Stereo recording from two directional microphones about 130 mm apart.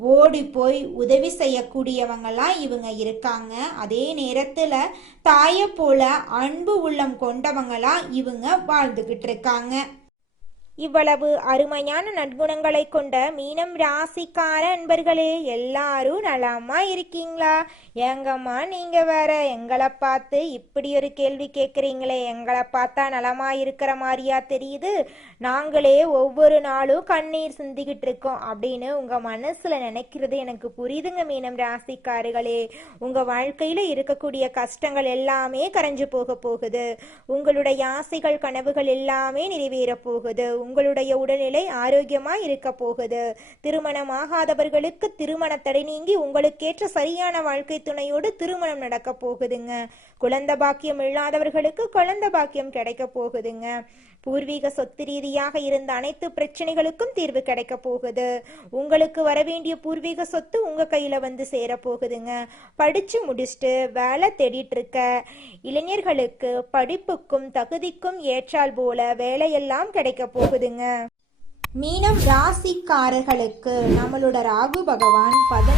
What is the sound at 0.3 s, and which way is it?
A woman's voice, 50° right (ahead or behind).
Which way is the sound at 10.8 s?
15° right (ahead or behind).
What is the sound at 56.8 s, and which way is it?
A woman's voice, 15° right (ahead or behind).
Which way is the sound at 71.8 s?
35° right (ahead or behind).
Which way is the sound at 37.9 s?
15° right (ahead or behind).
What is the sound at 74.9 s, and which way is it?
Speech, centre (ahead or behind).